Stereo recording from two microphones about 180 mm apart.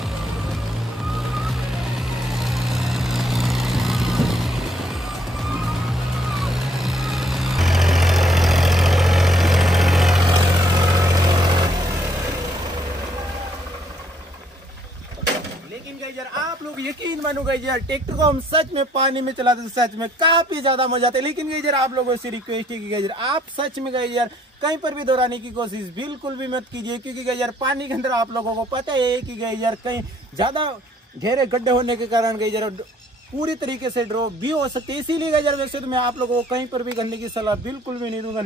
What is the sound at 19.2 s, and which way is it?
A man's voice, 25° right (ahead or behind).